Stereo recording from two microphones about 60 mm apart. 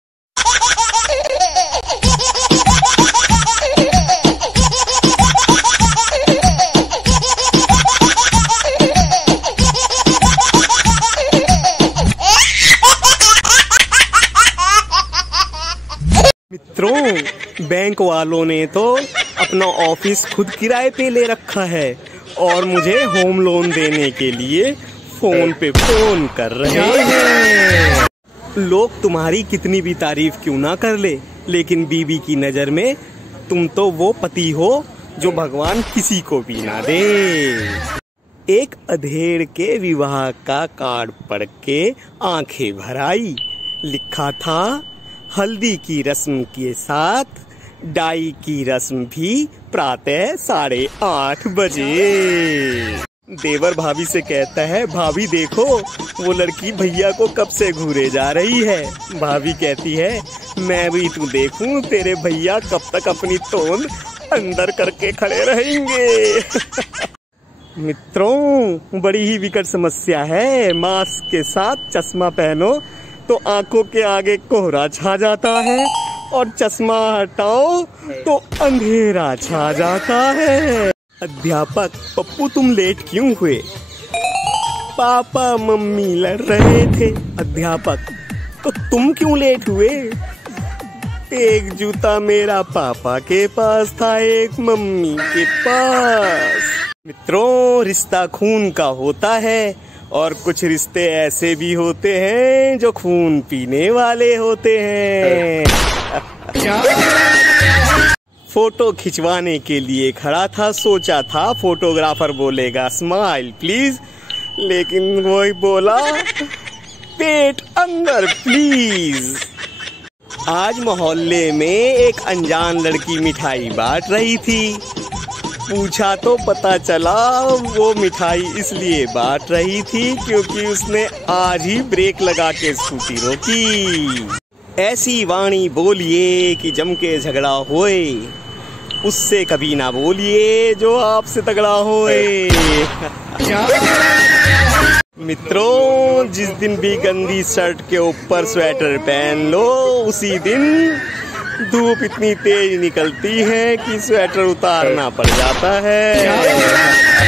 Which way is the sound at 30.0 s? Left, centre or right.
Centre.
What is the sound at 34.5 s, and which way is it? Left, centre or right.
Speech, centre.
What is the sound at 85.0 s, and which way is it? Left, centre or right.
Speech, centre.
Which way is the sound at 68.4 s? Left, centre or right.
Right.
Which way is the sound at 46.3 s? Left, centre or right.
Right.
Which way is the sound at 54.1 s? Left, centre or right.
Centre.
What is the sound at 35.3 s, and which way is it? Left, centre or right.
Speech, right.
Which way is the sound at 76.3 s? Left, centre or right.
Right.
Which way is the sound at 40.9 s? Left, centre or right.
Right.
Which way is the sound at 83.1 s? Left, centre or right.
Centre.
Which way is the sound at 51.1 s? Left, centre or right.
Right.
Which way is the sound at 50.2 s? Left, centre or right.
Right.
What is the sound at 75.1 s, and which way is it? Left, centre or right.
Speech, right.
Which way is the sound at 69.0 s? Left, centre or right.
Right.